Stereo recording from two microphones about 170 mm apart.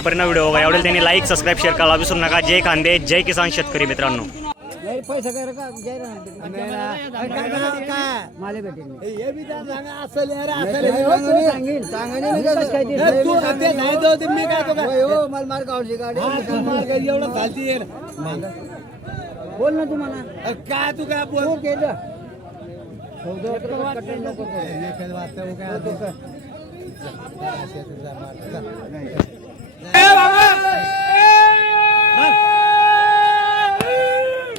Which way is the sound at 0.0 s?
Centre (ahead or behind).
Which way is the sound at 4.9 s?
35° right (ahead or behind).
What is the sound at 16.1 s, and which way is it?
Speech, 35° right (ahead or behind).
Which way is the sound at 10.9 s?
15° right (ahead or behind).